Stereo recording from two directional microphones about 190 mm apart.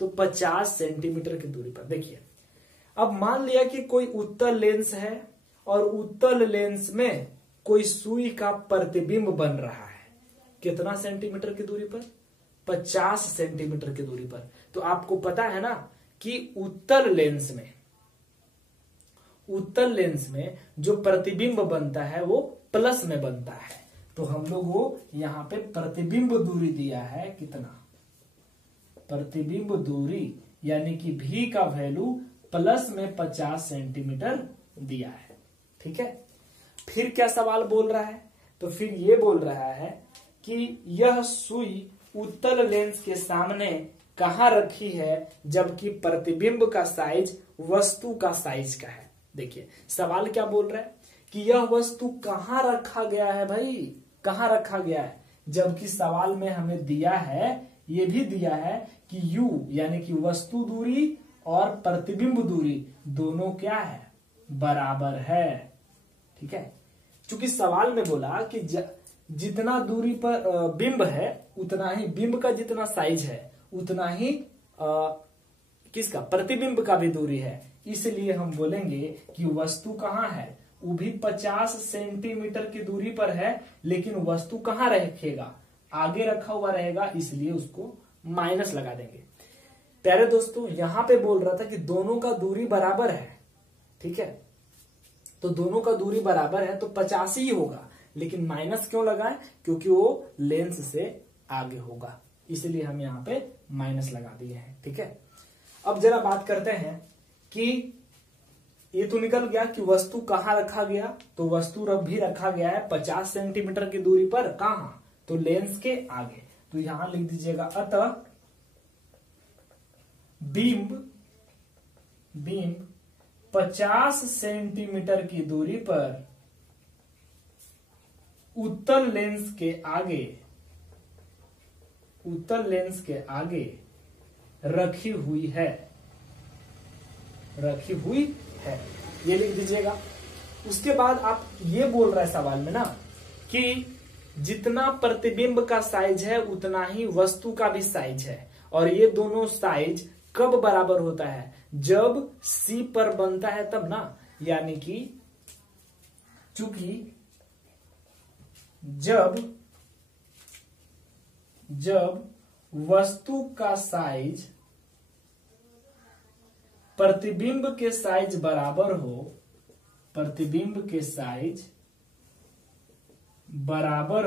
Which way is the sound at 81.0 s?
5° right (ahead or behind).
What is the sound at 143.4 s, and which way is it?
Speech, 10° right (ahead or behind).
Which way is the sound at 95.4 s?
10° right (ahead or behind).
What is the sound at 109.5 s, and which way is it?
Speech, 15° right (ahead or behind).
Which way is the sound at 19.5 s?
5° right (ahead or behind).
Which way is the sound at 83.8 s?
5° right (ahead or behind).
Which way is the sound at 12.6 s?
5° left (ahead or behind).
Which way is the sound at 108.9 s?
5° right (ahead or behind).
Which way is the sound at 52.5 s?
20° right (ahead or behind).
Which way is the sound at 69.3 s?
10° right (ahead or behind).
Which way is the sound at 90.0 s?
10° right (ahead or behind).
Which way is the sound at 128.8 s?
Centre (ahead or behind).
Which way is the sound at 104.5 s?
15° right (ahead or behind).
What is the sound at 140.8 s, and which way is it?
Speech, 10° right (ahead or behind).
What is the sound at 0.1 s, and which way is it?
Speech, 5° left (ahead or behind).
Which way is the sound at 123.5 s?
10° right (ahead or behind).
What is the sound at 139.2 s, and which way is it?
A man's voice, 20° right (ahead or behind).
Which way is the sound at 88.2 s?
10° right (ahead or behind).